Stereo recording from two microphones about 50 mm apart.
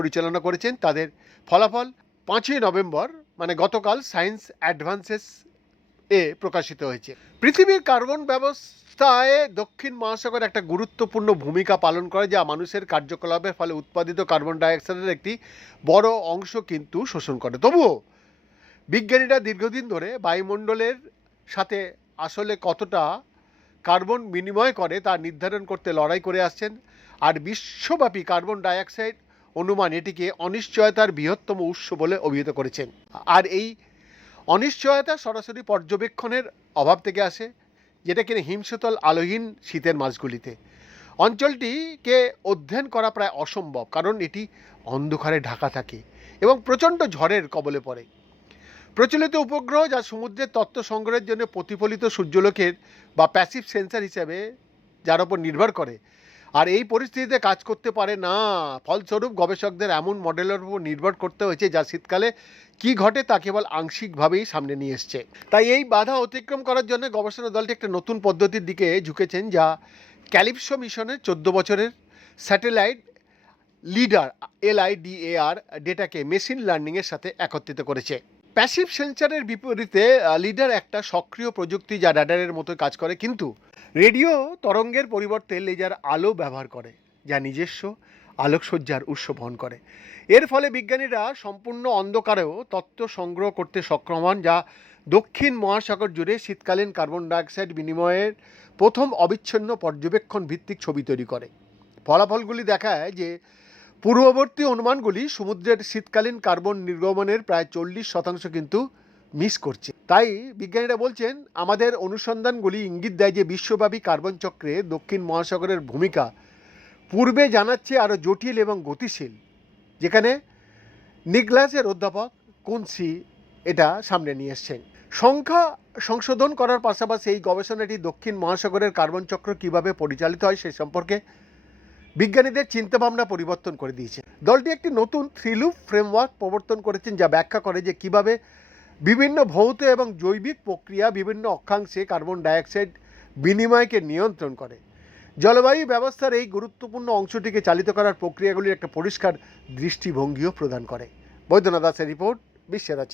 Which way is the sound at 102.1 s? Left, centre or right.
Left.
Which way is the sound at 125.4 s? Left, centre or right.
Left.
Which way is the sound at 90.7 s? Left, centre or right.
Left.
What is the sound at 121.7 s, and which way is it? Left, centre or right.
Speech, left.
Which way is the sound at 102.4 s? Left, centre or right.
Centre.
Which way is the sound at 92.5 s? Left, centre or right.
Centre.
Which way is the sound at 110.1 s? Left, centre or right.
Left.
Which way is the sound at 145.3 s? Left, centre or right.
Left.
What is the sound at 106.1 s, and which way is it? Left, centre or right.
Speech, left.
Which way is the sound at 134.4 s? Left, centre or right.
Left.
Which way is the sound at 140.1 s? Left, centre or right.
Left.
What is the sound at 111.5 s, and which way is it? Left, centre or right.
Speech, left.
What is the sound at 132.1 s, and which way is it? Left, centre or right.
Speech, left.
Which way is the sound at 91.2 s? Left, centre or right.
Centre.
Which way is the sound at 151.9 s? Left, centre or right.
Left.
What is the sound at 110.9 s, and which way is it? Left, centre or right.
Speech, centre.